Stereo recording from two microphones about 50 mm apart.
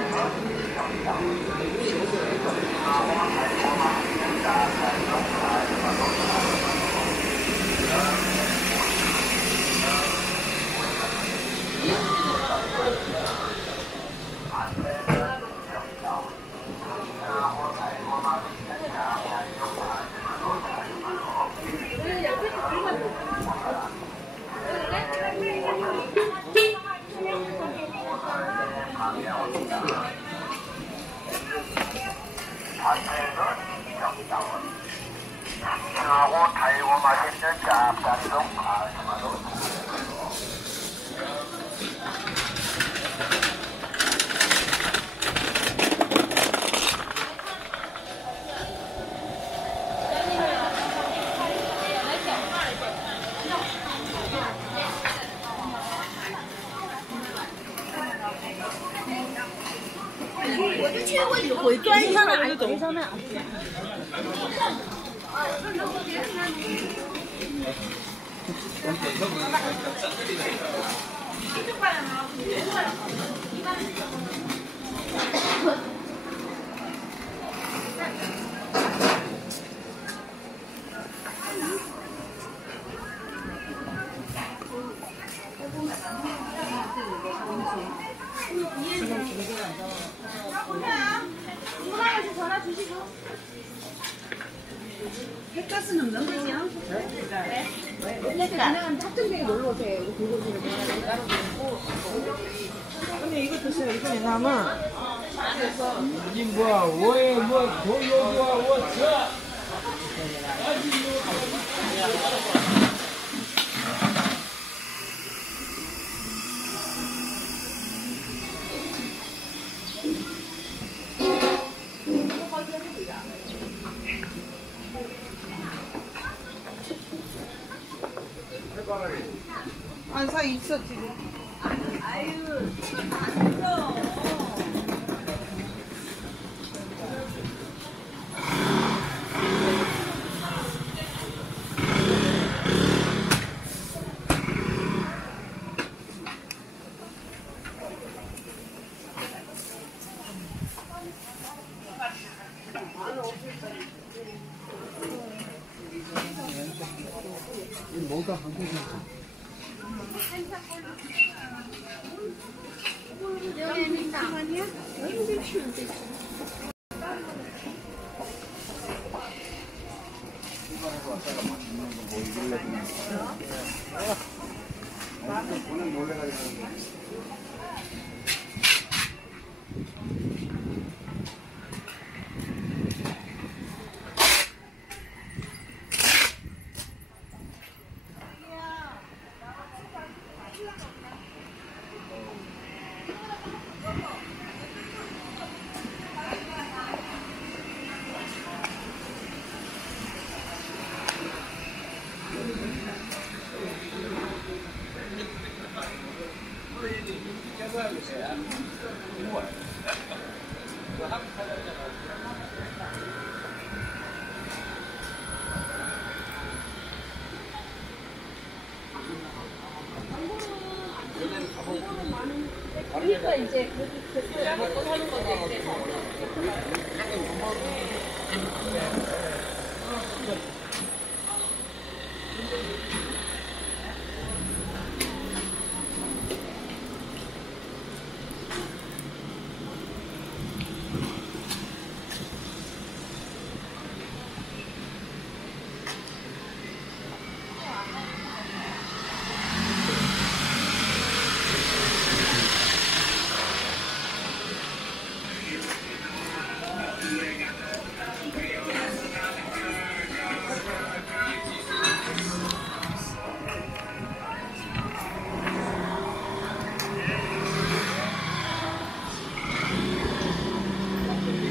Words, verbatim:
会转一下哪就走上那。햇가스는 너무 그냥 그냥 닭전쟁이 놀러 오세요. 이거 굴고기를 그냥 따로 먹고. 언니 이거 드세요. 이거 왜냐면 이 뭐야 왜 뭐 돌려와 왔어? 안사 있었지. 아유, 이거 맛있어. 뭐가 한국이야? 여기는 아니야? 여기는 쉬운데. 오늘 몰래 가려고. 그러니까 이제 그냥 먹고 사는 거지.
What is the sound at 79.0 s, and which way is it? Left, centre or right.
Drawer open or close, centre.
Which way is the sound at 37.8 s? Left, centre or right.
Centre.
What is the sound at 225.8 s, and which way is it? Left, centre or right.
Vehicle, centre.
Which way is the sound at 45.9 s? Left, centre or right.
Right.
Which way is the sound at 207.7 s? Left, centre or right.
Centre.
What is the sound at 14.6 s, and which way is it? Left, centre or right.
Music, centre.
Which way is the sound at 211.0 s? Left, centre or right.
Centre.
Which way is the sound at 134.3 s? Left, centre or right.
Centre.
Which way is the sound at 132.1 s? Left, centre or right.
Centre.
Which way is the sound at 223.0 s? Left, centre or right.
Centre.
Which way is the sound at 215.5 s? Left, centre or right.
Right.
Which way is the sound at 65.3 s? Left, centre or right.
Centre.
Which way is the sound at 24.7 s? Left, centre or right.
Centre.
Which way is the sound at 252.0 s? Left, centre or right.
Centre.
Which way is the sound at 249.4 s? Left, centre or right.
Centre.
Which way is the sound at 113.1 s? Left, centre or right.
Centre.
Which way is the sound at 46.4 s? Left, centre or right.
Right.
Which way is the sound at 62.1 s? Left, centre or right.
Centre.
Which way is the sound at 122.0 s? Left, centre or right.
Centre.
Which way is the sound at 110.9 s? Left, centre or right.
Centre.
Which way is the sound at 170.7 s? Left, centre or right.
Centre.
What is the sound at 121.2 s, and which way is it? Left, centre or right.
Music, centre.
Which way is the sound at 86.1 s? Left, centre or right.
Centre.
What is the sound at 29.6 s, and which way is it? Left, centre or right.
Music, centre.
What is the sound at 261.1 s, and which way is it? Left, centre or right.
Music, centre.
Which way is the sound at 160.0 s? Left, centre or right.
Centre.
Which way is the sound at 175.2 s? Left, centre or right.
Centre.